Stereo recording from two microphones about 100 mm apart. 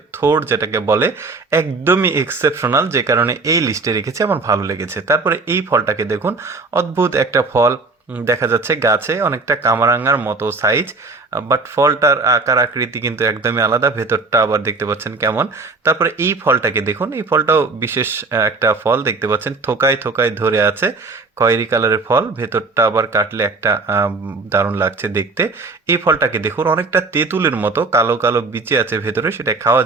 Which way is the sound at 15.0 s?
25° right (ahead or behind).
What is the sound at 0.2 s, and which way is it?
Speech, 25° right (ahead or behind).